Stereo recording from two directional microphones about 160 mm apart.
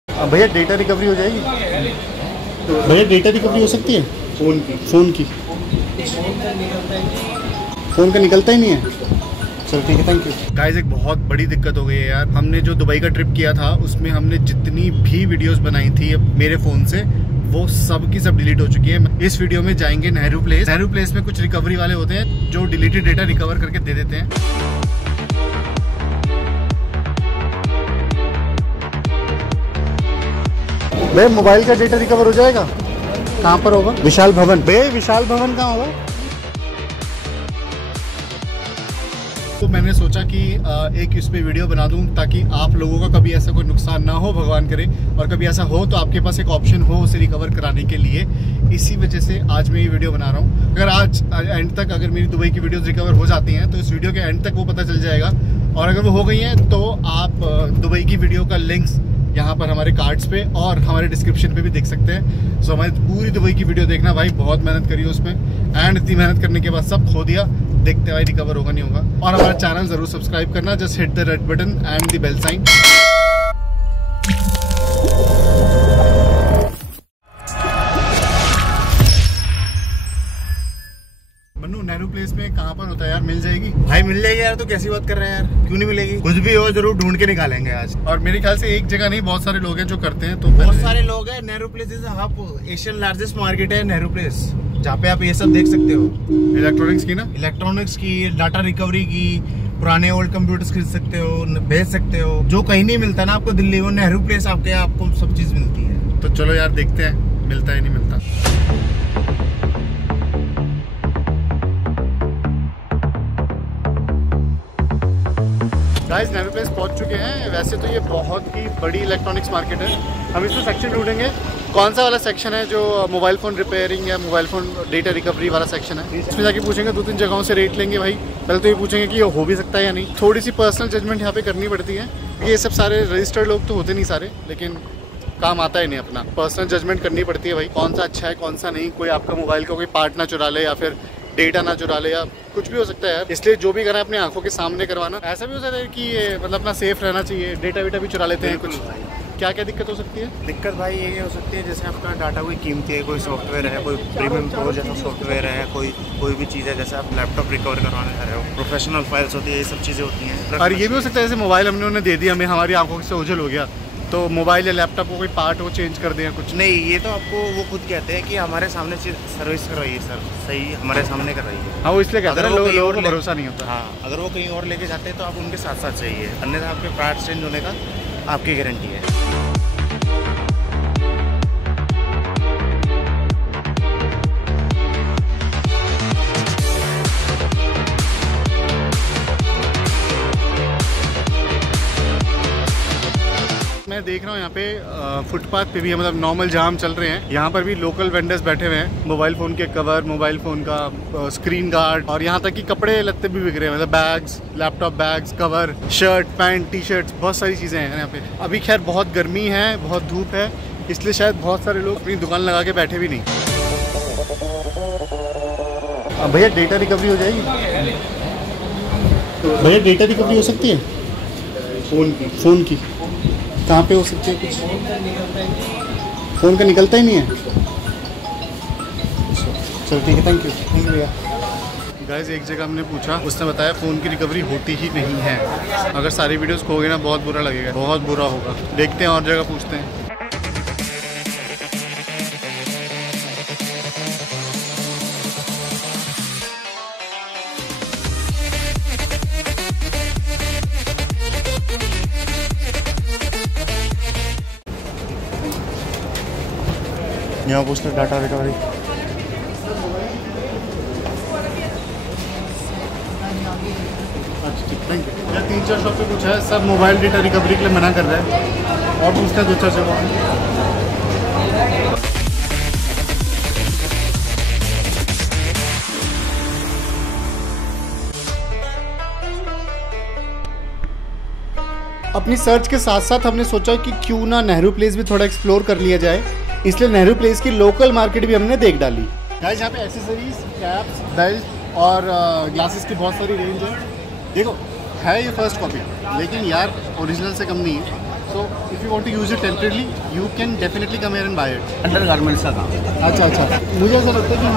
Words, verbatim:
भैया data recovery हो जाएगी? भैया डेटा रिकवरी हो सकती है फ़ोन की? फ़ोन की फ़ोन का निकलता ही नहीं है। चलो ठीक है, थैंक यू। गाइस एक बहुत बड़ी दिक्कत हो गई है यार। हमने जो दुबई का ट्रिप किया था उसमें हमने जितनी भी वीडियोस बनाई थी मेरे फ़ोन से वो सब की सब डिलीट हो चुकी है। इस वीडियो में जाएंगे नेहरू प्लेस। नेहरू प्लेस में कुछ रिकवरी वाले होते हैं जो डिलीटेड डेटा रिकवर करके दे देते हैं। भैया मोबाइल का डेटा रिकवर हो जाएगा? कहाँ पर होगा? विशाल भवन। भैया विशाल भवन कहाँ होगा? तो मैंने सोचा कि एक इस पे वीडियो बना दूं ताकि आप लोगों का कभी ऐसा कोई नुकसान ना हो, भगवान करे, और कभी ऐसा हो तो आपके पास एक ऑप्शन हो उसे रिकवर कराने के लिए। इसी वजह से आज मैं ये वीडियो बना रहा हूँ। अगर आज एंड तक अगर मेरी दुबई की वीडियोस रिकवर हो जाती हैं तो इस वीडियो के एंड तक वो पता चल जाएगा, और अगर वो हो गई हैं तो आप दुबई की वीडियो का लिंक्स यहाँ पर हमारे कार्ड्स पे और हमारे डिस्क्रिप्शन पे भी देख सकते हैं। सो हमारी पूरी दुबई की वीडियो देखना भाई, बहुत मेहनत करी है उसमें, एंड इतनी मेहनत करने के बाद सब खो दिया। देखते भाई रिकवर होगा नहीं होगा। और हमारा चैनल जरूर सब्सक्राइब करना, just hit the red button and the bell sign. Mannu Nehru place में कहाँ पर होता है यार? मिल जाएगी भाई? मिल जाएगी यार, तो कैसी बात कर रहे हैं यार, क्यों नहीं मिलेगी? कुछ भी हो जरूर ढूंढ के निकालेंगे आज। और मेरे ख्याल से एक जगह नहीं, बहुत सारे लोग हैं जो करते हैं। तो बहुत सारे लोग हैं। Nehru place is hub, Asian largest market है नेहरू प्लेस, जहाँ पे आप ये सब देख सकते हो। इलेक्ट्रॉनिक्स की ना? इलेक्ट्रॉनिक्स की, डाटा रिकवरी की, पुराने ओल्ड कंप्यूटर्स खरीद सकते हो, भेज सकते हो। जो कहीं नहीं मिलता ना आपको दिल्ली, वो नेहरू प्लेस आपके आपको सब चीज मिलती है। तो चलो यार देखते हैं मिलता है नहीं मिलता। गाइस नेहरू प्लेस पहुंच चुके हैं। वैसे तो ये बहुत ही बड़ी इलेक्ट्रॉनिक्स मार्केट है। हम इसमें सेक्शन ढूंढेंगे कौन सा वाला सेक्शन है जो मोबाइल फ़ोन रिपेयरिंग या मोबाइल फ़ोन डेटा रिकवरी वाला सेक्शन है। इसमें जाके पूछेंगे, दो तीन जगहों से रेट लेंगे भाई। पहले तो ये पूछेंगे कि ये हो भी सकता है या नहीं। थोड़ी सी पर्सनल जजमेंट यहाँ पे करनी पड़ती है। ये सब सारे रजिस्टर्ड लोग तो होते नहीं सारे, लेकिन काम आता है नहीं अपना। पर्सनल जजमेंट करनी पड़ती है भाई, कौन सा अच्छा है कौन सा नहीं। कोई आपका मोबाइल का कोई पार्ट ना चुरा ले या फिर डेटा ना चुरा ले, या कुछ भी हो सकता है यार। इसलिए जो भी करना है अपनी आंखों के सामने करवाना। ऐसा भी हो सकता है कि ये मतलब अपना सेफ रहना चाहिए। डेटा वेटा भी चुरा लेते हैं कुछ। क्या क्या दिक्कत हो सकती है? दिक्कत भाई ये हो सकती है जैसे आपका डाटा कोई कीमती है, कोई सॉफ्टवेयर है, कोई प्रीमियम प्रो जैसा सॉफ्टवेयर है, कोई कोई भी चीज़ है, जैसे आप लैपटॉप रिकवर करवाने जा रहे हो, प्रोफेशनल फाइल्स होती है, ये सब चीज़ें होती हैं। और ये भी हो सकता है जैसे मोबाइल हमने उन्हें दे दिया, हमें हमारी आंखों से ओझल हो गया, तो मोबाइल या लैपटॉप को कोई पार्ट वो चेंज कर दें कुछ? नहीं, ये तो आपको वो खुद कहते हैं कि हमारे सामने सर्विस कर रही है सर, सही हमारे सामने कर रही है। हाँ वो इसलिए कहते हैं लोग लोगों को भरोसा नहीं होता। हाँ अगर वो कहीं और लेके जाते हैं तो आप उनके साथ साथ चाहिए, अन्यथा आपके पार्ट्स चेंज होने का आपकी गारंटी है। मैं देख रहा हूँ यहाँ पे फुटपाथ पे भी है, मतलब नॉर्मल जाम चल रहे हैं, यहाँ पर भी लोकल वेंडर्स बैठे हुए हैं, मोबाइल फ़ोन के कवर, मोबाइल फ़ोन का स्क्रीन गार्ड और यहाँ तक कि कपड़े लत्ते भी बिक रहे हैं, मतलब bags, laptop bags, cover, shirt pant, T shirts, बहुत सारी चीज़ें हैं यहाँ पे। अभी खैर बहुत गर्मी है, बहुत धूप है, इसलिए शायद बहुत सारे लोग अपनी दुकान लगा के बैठे भी नहीं। अब भैया डेटा रिकवरी हो जाएगी? भैया डेटा रिकवरी हो सकती है फ़ोन की? फ़ोन की कहाँ पे हो सकती है? कुछ फ़ोन का निकलता ही नहीं है। चलो ठीक है, थैंक यू थैंक यू भैया। गाइस एक जगह हमने पूछा, उसने बताया फ़ोन की रिकवरी होती ही नहीं है। अगर सारी वीडियोस खोगे ना बहुत बुरा लगेगा, बहुत बुरा होगा। देखते हैं और जगह पूछते हैं। यहाँ पूछते डाटा रिकवरी। अच्छा ठीक, थैंक यू। तीन चार शॉप पे पूछा है, सब मोबाइल डेटा रिकवरी के लिए मना कर रहे हैं, और पूछते हैं दो चार जगह। अपनी सर्च के साथ साथ हमने सोचा कि क्यों ना नेहरू प्लेस भी थोड़ा एक्सप्लोर कर लिया जाए, इसलिए नेहरू प्लेस की लोकल मार्केट भी हमने देख डाली। गाइस यहाँ पे एसेसरीज, कैप्स, बेल्ट और ग्लासेस की बहुत सारी रेंज है। देखो है ये फर्स्ट कॉपी, लेकिन यार ओरिजिनल से कम नहीं है। So if you want to use it temporary you can definitely come here and bye it. Under garments का काम। अच्छा अच्छा, मुझे ऐसा लगता है कि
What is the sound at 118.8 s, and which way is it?
Speech, 5° left (ahead or behind).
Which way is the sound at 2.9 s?
45° left (ahead or behind).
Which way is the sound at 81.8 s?
20° left (ahead or behind).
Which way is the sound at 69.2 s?
Centre (ahead or behind).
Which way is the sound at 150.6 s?
20° right (ahead or behind).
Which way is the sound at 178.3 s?
20° right (ahead or behind).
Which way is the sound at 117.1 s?
5° left (ahead or behind).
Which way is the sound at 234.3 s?
5° left (ahead or behind).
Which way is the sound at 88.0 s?
10° left (ahead or behind).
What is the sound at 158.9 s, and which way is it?
Speech, 25° right (ahead or behind).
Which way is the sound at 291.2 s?
20° right (ahead or behind).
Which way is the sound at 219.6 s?
45° left (ahead or behind).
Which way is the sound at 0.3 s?
20° left (ahead or behind).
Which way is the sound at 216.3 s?
20° left (ahead or behind).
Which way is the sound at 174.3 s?
35° right (ahead or behind).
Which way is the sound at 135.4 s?
5° left (ahead or behind).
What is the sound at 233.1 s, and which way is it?
Speech, centre (ahead or behind).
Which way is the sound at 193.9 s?
Centre (ahead or behind).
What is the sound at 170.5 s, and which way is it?
Speech, 10° right (ahead or behind).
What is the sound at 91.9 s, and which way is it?
Speech, 20° right (ahead or behind).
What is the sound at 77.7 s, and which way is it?
Music, centre (ahead or behind).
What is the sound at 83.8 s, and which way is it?
Speech, 10° right (ahead or behind).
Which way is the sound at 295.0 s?
Centre (ahead or behind).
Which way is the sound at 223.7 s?
25° left (ahead or behind).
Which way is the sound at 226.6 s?
20° left (ahead or behind).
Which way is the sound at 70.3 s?
Centre (ahead or behind).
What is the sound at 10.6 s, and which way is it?
Speech, 5° right (ahead or behind).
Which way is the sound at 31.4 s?
20° left (ahead or behind).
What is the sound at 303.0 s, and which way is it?
Speech, 35° left (ahead or behind).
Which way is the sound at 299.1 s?
Centre (ahead or behind).